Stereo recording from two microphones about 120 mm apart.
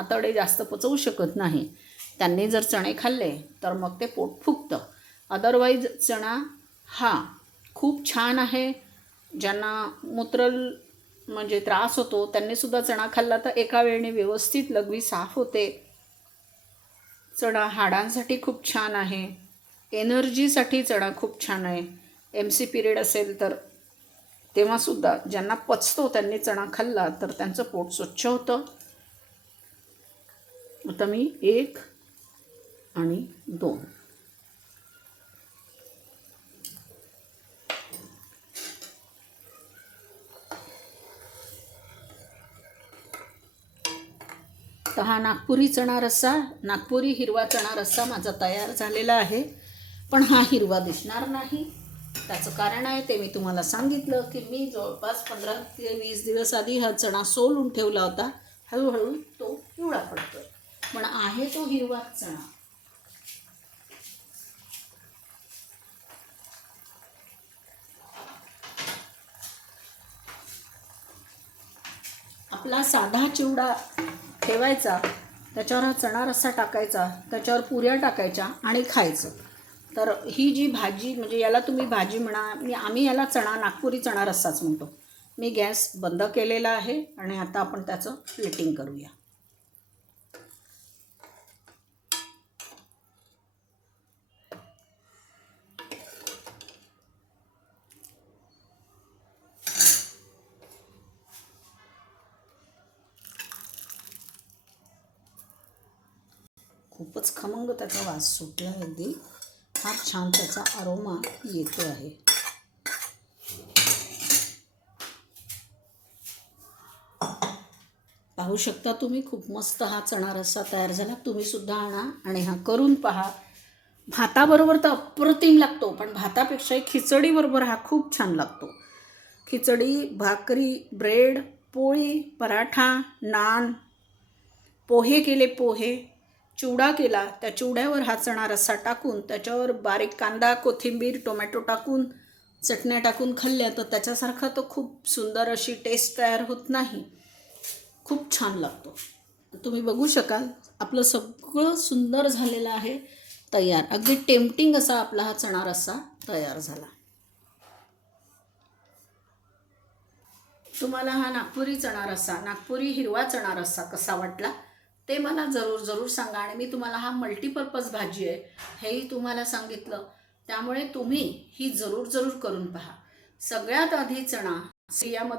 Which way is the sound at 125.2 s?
40° right (ahead or behind).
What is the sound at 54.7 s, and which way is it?
Speech, 10° left (ahead or behind).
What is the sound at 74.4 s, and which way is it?
A woman's voice, 20° left (ahead or behind).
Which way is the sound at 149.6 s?
40° left (ahead or behind).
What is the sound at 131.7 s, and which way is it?
Speech, 15° left (ahead or behind).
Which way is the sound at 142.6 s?
30° left (ahead or behind).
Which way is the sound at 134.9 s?
15° left (ahead or behind).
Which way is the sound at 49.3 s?
35° left (ahead or behind).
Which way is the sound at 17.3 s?
5° right (ahead or behind).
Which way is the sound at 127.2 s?
Centre (ahead or behind).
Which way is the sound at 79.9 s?
Centre (ahead or behind).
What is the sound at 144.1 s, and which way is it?
A woman's voice, 15° left (ahead or behind).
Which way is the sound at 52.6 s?
5° left (ahead or behind).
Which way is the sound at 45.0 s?
25° right (ahead or behind).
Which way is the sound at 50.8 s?
10° left (ahead or behind).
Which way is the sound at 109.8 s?
30° left (ahead or behind).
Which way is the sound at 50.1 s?
50° left (ahead or behind).